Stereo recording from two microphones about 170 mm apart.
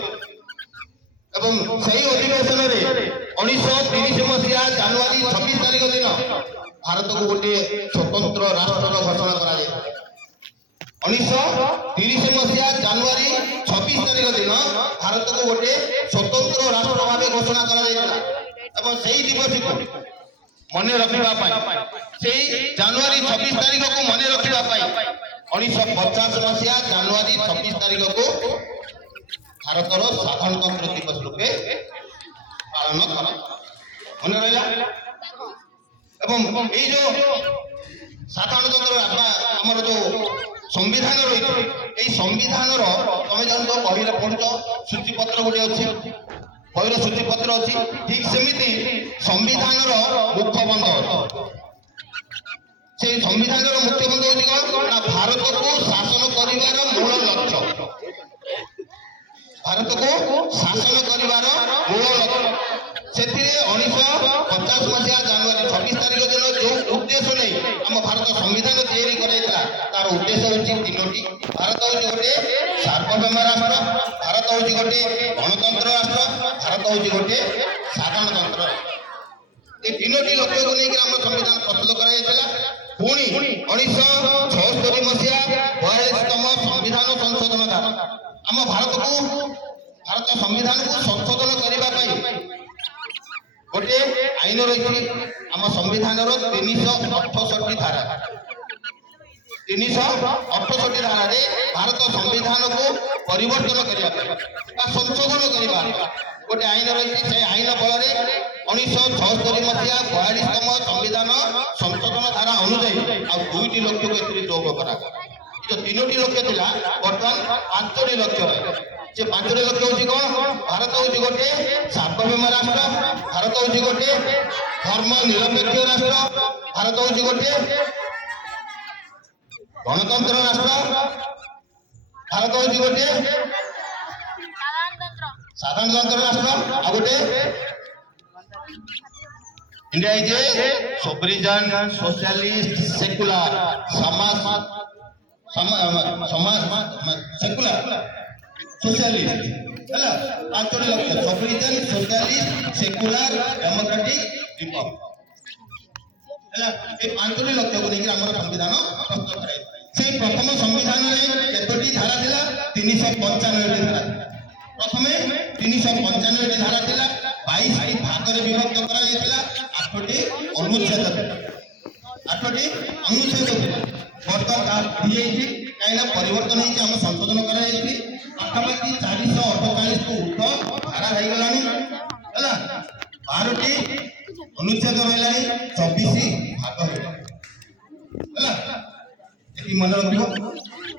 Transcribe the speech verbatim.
এবং সেই অধিবেশনের উনিশশো তিরিশ মସିହା জানুয়ারি ଛବିଶ তারিখ দিন ভারতକୁ গোटे স্বতন্ত্র রাষ্ট্রর ঘোষণা করা যায়। উনিশশো তিরিশ মସିହା জানুয়ারি ଛବିଶ তারিখ দিন ভারতକୁ গোटे স্বতন্ত্র রাষ্ট্র ভাবে ঘোষণা করা যাইଥିଲା এবং সেই দিবসକୁ মনে রাখিবা পাই সেই জানুয়ারি ଛବିଶ তারিখକୁ মনে রাখিবা পাই উনিশশো পঞ্চাশ মସିହା জানুয়ারি ଛବିଶ তারিখକୁ ଭାରତର ସାଧାରଣତନ୍ତ୍ର ଦିବସ ରୂପେ ପାଳନ କରା ମନେ ରହିଲା। এবং এই যে সাধারণতন্ত্র আমার যে সংবিধান রয়েছে এই সংবিধানর তুমি জানো বহিরে পড়ছ সূচিপত্র গোটে অছি বহির সূচিপত্র অছি ঠিক সেমিতি সংবিধানর মুখ্যবন্ধ সেই সংবিধানর মুখ্যবন্ধ হচ্ছে কোন না ভারতকে শাসন করিবার মূল লক্ষ্য ভারতকে শাসন করিবার মূল লক্ষ্য ସେଥିରେ ଉଣେଇଶହ ପଚାଶ ମସିହା ଜାନୁଆରୀ ଛବିଶ ତାରିଖ ଦିନ ଯେଉଁ ଉଦ୍ଦେଶ୍ୟ ନେଇ ଆମ ଭାରତ ସମ୍ବିଧାନ ତିଆରି କରାଯାଇଥିଲା ତାର ଉଦ୍ଦେଶ୍ୟ ହେଉଛି ତିନୋଟି। ଭାରତ ହେଉଛି ଗୋଟିଏ ସାର୍ବଭୌମ ରାଷ୍ଟ୍ର, ଭାରତ ହେଉଛି ଗୋଟିଏ ଗଣତନ୍ତ୍ର ରାଷ୍ଟ୍ର, ଭାରତ ହେଉଛି ଗୋଟିଏ ସାଧାରଣତନ୍ତ୍ର। এই তিনୋଟି ଲକ୍ଷ୍ୟକୁ ନେଇକି ଆମ ସମ୍ବିଧାନ ପ୍ରସ୍ତୁତ କରାଯାଇଥିଲା। ପୁଣି ଉଣେଇଶହ ଛଅସ୍ତରୀ ମସିହା ବୟାଳିଶତମ ସମ୍ବିଧାନ ସଂଶୋଧନ ଧାରା ଆମ ଭାରତକୁ ଭାରତ ସମ୍ବିଧାନକୁ ସଂଶୋଧନ କରିବା ପାଇଁ गोटे आईन रही आम संविधान तीनशह अठसठी धारा तीनशह अठसठी धारा भारत संविधान को परिवर्तन करने संशोधन करने गोटे आईन रही से आईन बल उन्नीस छस्तरी मसीहा बयालीसतम संविधान संशोधन धारा अनुजाई आ दुईटी लक्ष्य को जोग करा जो तीनोटी लक्ष्य था बर्तमान पांचटी लक्ष्य से पांचटी लक्ष्य हूँ कौन भारत हूँ गोटे सार्वभौम राष्ट्र, भारत हूँ गोटे धर्म निरपेक्ष राष्ट्र, भारत हूँ गोटे गणतंत्र राष्ट्र, भारत हूँ गोटे साधारणतंत्र राष्ट्र आ गोटे India is a sovereign socialist secular समाज समाज सेक्युलर सोशलिस्ट है पांचटी लक्ष्य sovereign socialist secular democratic Republic है ए पांचटी लक्ष्य को लेकर हमर संविधान प्रस्तुत करे से प्रथम संविधान रे केतोटी धारा थिला तीन सौ पचानवे धारा प्रथमे तीन सौ पचानवे धारा थिला बाईस भाग रे विभक्त करा जायतिला आठटी अनुच्छेद आठटी अनुच्छेद वर्तमान का दिएछि काइना परिवर्तन हेछि हम संशोधन करा जायछि पाखापाखि चार सौ अड़तालीस को उठ धारा रही गलानी है बारटी अनुच्छेद रही चौबीस भाग है मन रख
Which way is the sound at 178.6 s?
25° right (ahead or behind).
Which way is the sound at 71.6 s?
25° right (ahead or behind).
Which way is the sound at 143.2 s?
25° right (ahead or behind).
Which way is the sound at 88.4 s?
20° right (ahead or behind).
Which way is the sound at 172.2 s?
25° right (ahead or behind).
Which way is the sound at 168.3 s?
25° right (ahead or behind).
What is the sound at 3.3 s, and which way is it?
A man's voice, 10° right (ahead or behind).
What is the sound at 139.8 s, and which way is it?
A man's voice, 5° right (ahead or behind).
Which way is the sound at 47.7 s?
15° right (ahead or behind).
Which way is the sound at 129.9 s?
20° right (ahead or behind).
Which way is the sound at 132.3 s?
25° right (ahead or behind).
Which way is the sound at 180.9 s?
25° right (ahead or behind).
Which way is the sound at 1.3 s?
25° right (ahead or behind).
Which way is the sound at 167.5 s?
30° right (ahead or behind).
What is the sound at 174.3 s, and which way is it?
A man's voice, 25° right (ahead or behind).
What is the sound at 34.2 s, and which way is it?
A man's voice, 20° right (ahead or behind).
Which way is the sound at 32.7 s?
20° right (ahead or behind).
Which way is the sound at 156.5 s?
25° right (ahead or behind).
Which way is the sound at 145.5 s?
30° right (ahead or behind).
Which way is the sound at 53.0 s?
25° right (ahead or behind).